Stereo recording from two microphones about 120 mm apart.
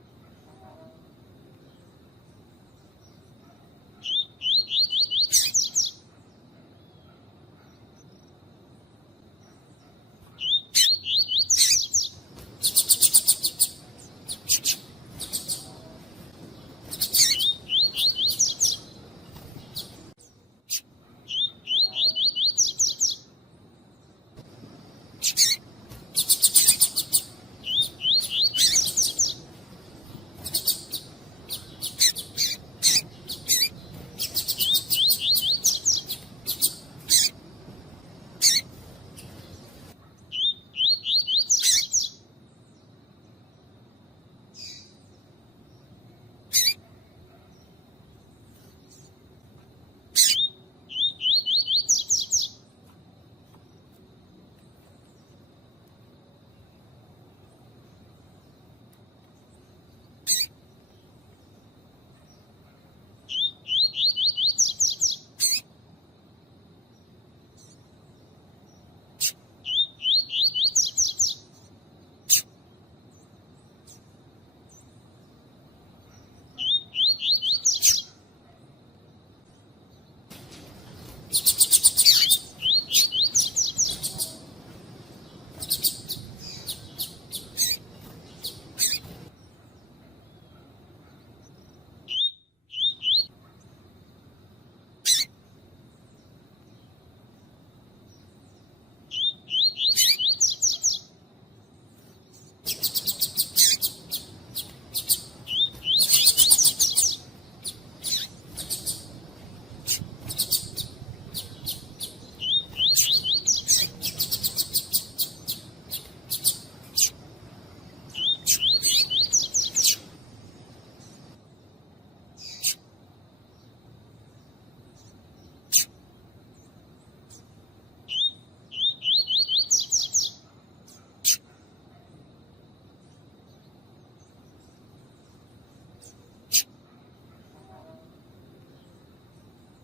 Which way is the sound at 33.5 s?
10° left (ahead or behind).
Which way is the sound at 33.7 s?
Centre (ahead or behind).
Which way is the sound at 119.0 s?
Centre (ahead or behind).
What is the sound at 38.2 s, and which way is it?
Mouse, centre (ahead or behind).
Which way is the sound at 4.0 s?
Centre (ahead or behind).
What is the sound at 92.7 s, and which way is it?
Bird, centre (ahead or behind).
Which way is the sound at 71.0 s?
25° right (ahead or behind).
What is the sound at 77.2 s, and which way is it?
Chirp, centre (ahead or behind).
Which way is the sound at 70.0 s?
Centre (ahead or behind).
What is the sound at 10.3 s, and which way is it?
Bird, centre (ahead or behind).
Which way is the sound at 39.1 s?
Centre (ahead or behind).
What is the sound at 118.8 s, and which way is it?
Chirp, 15° right (ahead or behind).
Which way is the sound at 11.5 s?
Centre (ahead or behind).